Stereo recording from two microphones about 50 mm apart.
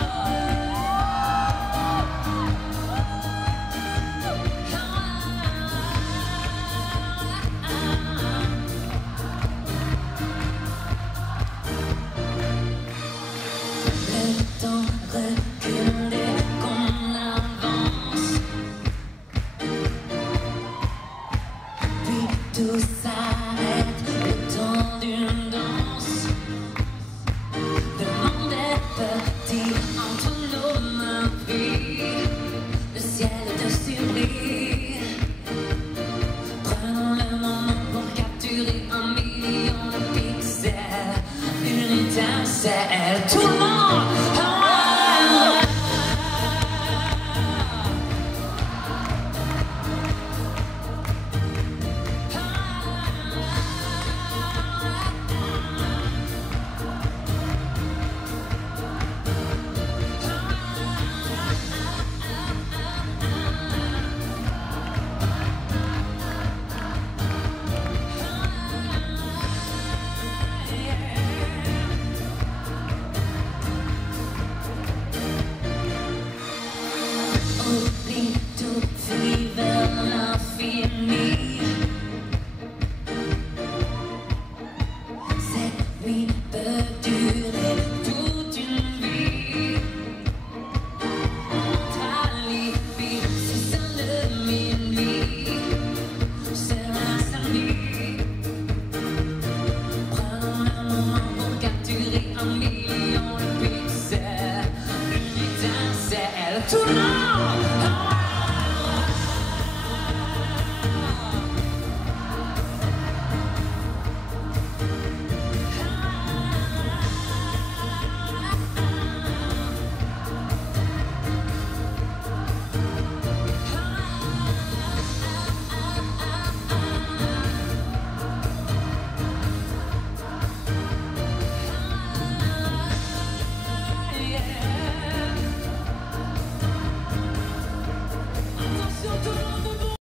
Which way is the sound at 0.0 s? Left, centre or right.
Centre.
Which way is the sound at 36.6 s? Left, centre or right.
Centre.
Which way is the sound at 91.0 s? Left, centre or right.
Centre.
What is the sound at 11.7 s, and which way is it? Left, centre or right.
Music, centre.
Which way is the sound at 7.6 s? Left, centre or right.
Centre.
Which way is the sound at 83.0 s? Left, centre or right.
Centre.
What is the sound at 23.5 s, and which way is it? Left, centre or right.
Music, centre.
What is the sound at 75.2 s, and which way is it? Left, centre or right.
Music, centre.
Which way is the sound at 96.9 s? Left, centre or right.
Centre.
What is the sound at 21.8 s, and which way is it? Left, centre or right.
Music, centre.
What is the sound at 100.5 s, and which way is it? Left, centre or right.
Music, centre.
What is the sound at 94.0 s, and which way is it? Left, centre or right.
Music, centre.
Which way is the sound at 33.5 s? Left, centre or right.
Centre.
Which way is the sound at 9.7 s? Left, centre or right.
Centre.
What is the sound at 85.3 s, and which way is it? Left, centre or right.
Music, centre.